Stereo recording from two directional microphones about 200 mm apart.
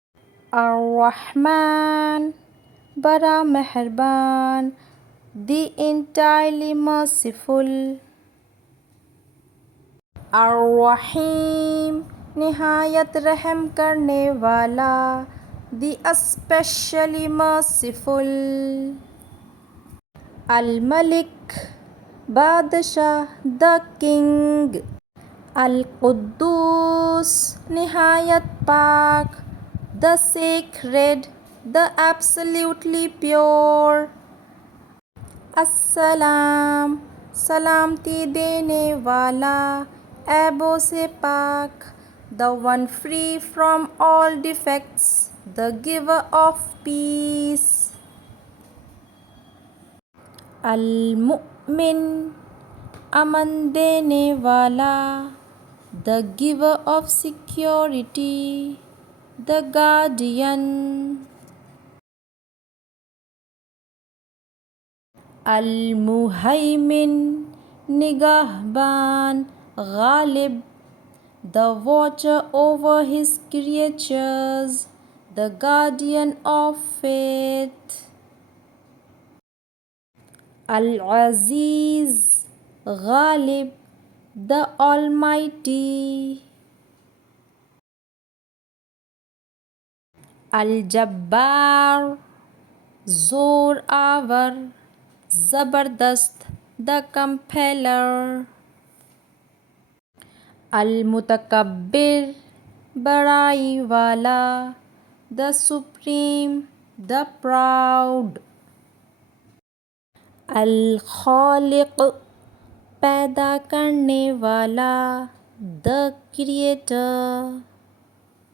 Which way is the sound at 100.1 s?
20° right (ahead or behind).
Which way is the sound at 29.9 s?
20° right (ahead or behind).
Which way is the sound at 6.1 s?
5° left (ahead or behind).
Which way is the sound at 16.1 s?
Centre (ahead or behind).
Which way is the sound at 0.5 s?
Centre (ahead or behind).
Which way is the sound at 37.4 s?
15° right (ahead or behind).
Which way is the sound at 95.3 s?
25° right (ahead or behind).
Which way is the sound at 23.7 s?
20° right (ahead or behind).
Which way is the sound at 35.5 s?
20° right (ahead or behind).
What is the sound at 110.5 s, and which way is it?
A woman's voice, 30° right (ahead or behind).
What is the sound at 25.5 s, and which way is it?
Female singing, 25° right (ahead or behind).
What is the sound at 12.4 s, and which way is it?
Speech, 20° right (ahead or behind).